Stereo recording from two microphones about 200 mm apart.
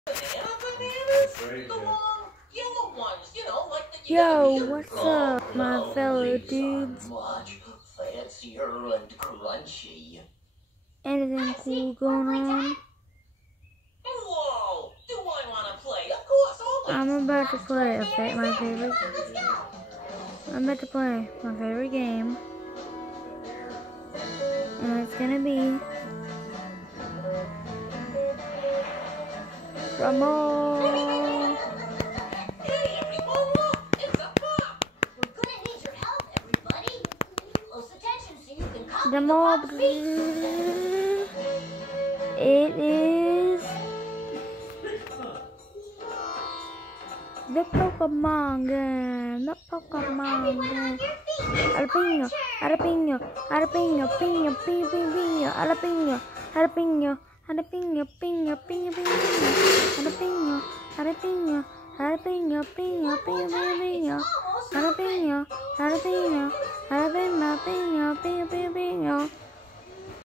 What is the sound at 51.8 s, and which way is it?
Speech, 5° left (ahead or behind).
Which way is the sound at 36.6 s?
30° left (ahead or behind).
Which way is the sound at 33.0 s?
35° left (ahead or behind).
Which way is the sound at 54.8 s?
45° left (ahead or behind).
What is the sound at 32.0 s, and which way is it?
Music, 25° left (ahead or behind).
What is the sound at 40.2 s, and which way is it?
Vehicle, 10° left (ahead or behind).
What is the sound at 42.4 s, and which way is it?
Music, 5° left (ahead or behind).